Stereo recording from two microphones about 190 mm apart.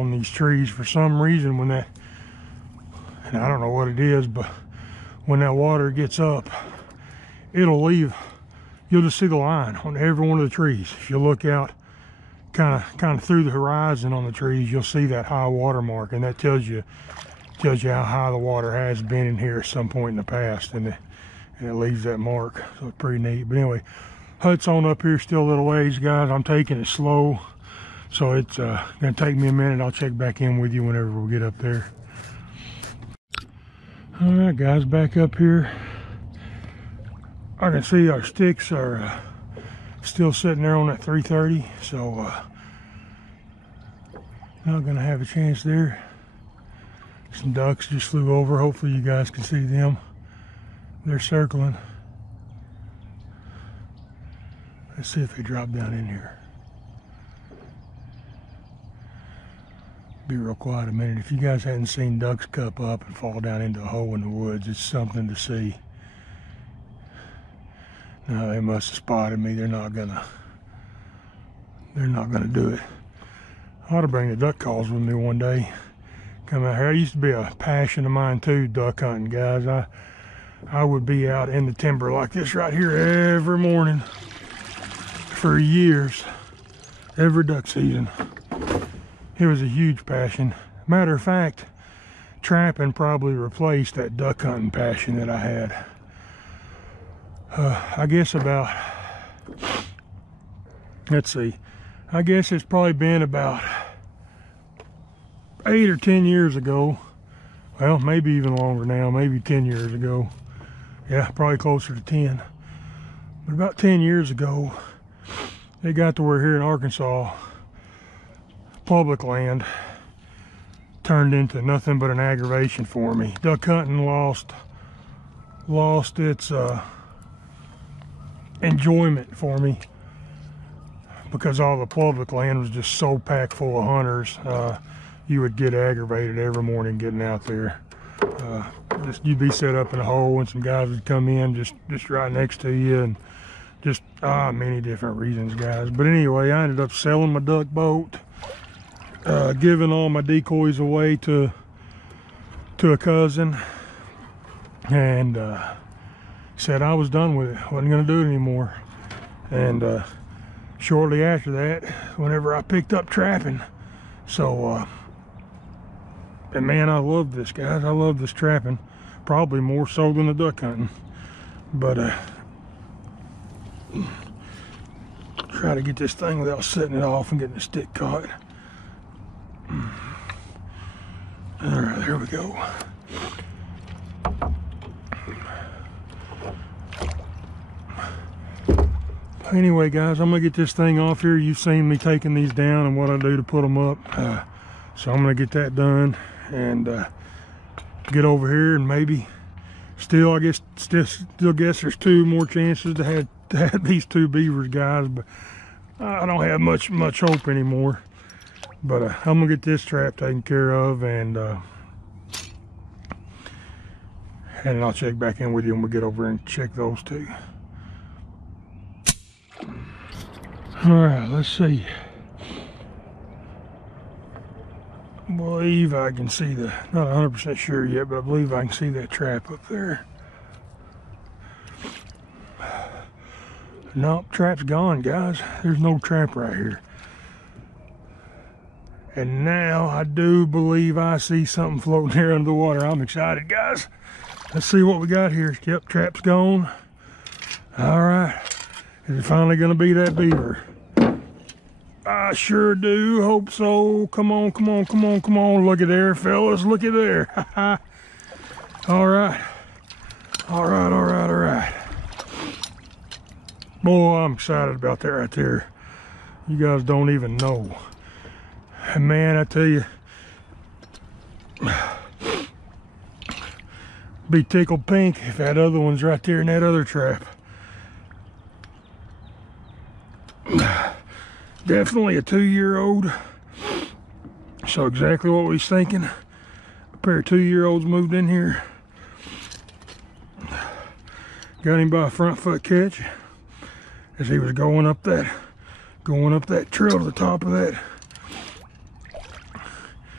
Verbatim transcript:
on these trees for some reason when that, and I don't know what it is, but when that water gets up, it'll leave, you'll just see the line on every one of the trees. If you look out kind of kind of through the horizon on the trees, you'll see that high water mark, and that tells you tells you how high the water has been in here at some point in the past, and it, and it leaves that mark. So it's pretty neat. But anyway, hut's on up here still a little ways, guys. I'm taking it slow, so it's uh, gonna take me a minute. I'll check back in with you whenever we get up there. All right, guys, back up here. I can see our sticks are uh, still sitting there on that three thirty, so uh, not gonna have a chance there. Some ducks just flew over. Hopefully you guys can see them. They're circling. Let's see if they drop down in here. Be real quiet a minute. If you guys hadn't seen ducks cup up and fall down into a hole in the woods, it's something to see. Now they must have spotted me. They're not gonna they're not gonna do it. I ought to bring the duck calls with me one day. Come out here. It used to be a passion of mine too, duck hunting, guys. I I would be out in the timber like this right here every morning for years, every duck season. It was a huge passion. Matter of fact, trapping probably replaced that duck hunting passion that I had. Uh, I guess about, let's see, I guess it's probably been about eight or ten years ago. Well, maybe even longer now, maybe ten years ago. Yeah, probably closer to ten. But about ten years ago, they got to where here in Arkansas, public land turned into nothing but an aggravation for me. Duck hunting lost, lost its uh, enjoyment for me because all the public land was just so packed full of hunters. Uh, you would get aggravated every morning getting out there. Uh, just you'd be set up in a hole and some guys would come in just just right next to you, and just ah many different reasons, guys. But anyway, I ended up selling my duck boat, uh, giving all my decoys away to to a cousin, and uh, said I was done with it, wasn't going to do it anymore. And uh, shortly after that, whenever I picked up trapping, so uh, and man, I love this, guys. I love this trapping, probably more so than the duck hunting. But uh, try to get this thing without setting it off and getting the stick caught. All right, there we go. Anyway, guys, I'm gonna get this thing off here. You've seen me taking these down and what I do to put them up. Uh, so I'm gonna get that done and uh, get over here, and maybe still, I guess, still, still guess there's two more chances to have, to have these two beavers, guys. But I don't have much much hope anymore. But uh, I'm gonna get this trap taken care of, and uh, and I'll check back in with you when we get over and check those two. All right, let's see. I believe I can see the, not one hundred percent sure yet, but I believe I can see that trap up there. Nope, trap's gone, guys. There's no trap right here. And now I do believe I see something floating there under the water. I'm excited, guys. Let's see what we got here. Yep, trap's gone. All right. Is it finally gonna be that beaver? I sure do hope so. Come on, come on, come on, come on. Look at there, fellas. Look at there. All right. All right, all right, all right. Boy, I'm excited about that right there. You guys don't even know. And man, I tell you, be tickled pink if that other one's right there in that other trap. Definitely a two-year-old. So exactly what we was thinking. A pair of two-year-olds moved in here. Got him by a front foot catch as he was going up that, going up that trail to the top of that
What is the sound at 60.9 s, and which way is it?
Speech, 25° right (ahead or behind).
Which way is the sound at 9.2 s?
30° right (ahead or behind).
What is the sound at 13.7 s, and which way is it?
Speech, 30° right (ahead or behind).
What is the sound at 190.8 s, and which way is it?
Speech, 25° right (ahead or behind).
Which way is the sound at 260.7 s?
25° right (ahead or behind).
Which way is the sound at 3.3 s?
30° right (ahead or behind).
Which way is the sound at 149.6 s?
25° right (ahead or behind).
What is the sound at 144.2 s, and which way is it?
Speech, 25° right (ahead or behind).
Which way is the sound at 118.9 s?
25° right (ahead or behind).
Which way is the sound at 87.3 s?
30° right (ahead or behind).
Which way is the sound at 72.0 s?
25° right (ahead or behind).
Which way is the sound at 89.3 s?
25° right (ahead or behind).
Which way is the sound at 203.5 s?
10° right (ahead or behind).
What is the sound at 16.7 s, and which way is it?
Speech, 25° right (ahead or behind).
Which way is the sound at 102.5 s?
25° right (ahead or behind).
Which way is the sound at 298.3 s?
10° right (ahead or behind).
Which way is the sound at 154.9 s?
25° right (ahead or behind).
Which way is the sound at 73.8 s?
25° right (ahead or behind).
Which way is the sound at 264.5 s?
30° right (ahead or behind).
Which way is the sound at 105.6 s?
25° right (ahead or behind).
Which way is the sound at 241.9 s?
25° right (ahead or behind).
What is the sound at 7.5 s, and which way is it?
Speech, 25° right (ahead or behind).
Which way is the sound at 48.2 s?
25° right (ahead or behind).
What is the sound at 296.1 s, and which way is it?
Speech, 25° right (ahead or behind).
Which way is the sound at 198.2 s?
25° right (ahead or behind).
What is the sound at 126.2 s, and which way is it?
Speech, 25° right (ahead or behind).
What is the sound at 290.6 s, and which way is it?
Roar, 10° right (ahead or behind).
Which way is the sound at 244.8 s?
25° right (ahead or behind).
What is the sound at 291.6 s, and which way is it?
Speech, 25° right (ahead or behind).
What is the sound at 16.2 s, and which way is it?
Speech, 10° right (ahead or behind).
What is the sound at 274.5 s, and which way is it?
Speech, 25° right (ahead or behind).